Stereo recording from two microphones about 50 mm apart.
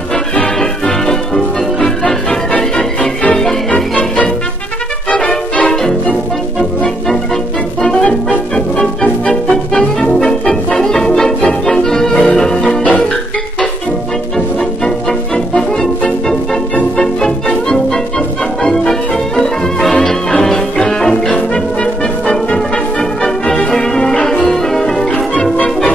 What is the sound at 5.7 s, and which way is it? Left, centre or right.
Music, centre.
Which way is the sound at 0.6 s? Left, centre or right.
Centre.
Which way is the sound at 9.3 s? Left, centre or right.
Centre.